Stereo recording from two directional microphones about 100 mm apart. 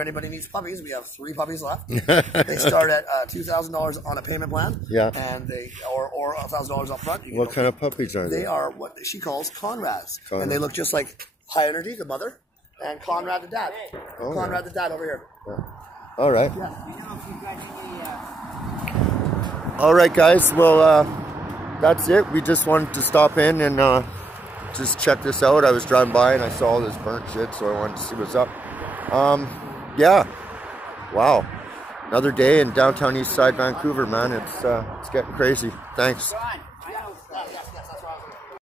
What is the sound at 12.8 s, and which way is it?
Speech, centre (ahead or behind).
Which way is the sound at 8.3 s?
30° left (ahead or behind).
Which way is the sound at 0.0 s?
25° left (ahead or behind).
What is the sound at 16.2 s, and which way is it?
Speech, 80° left.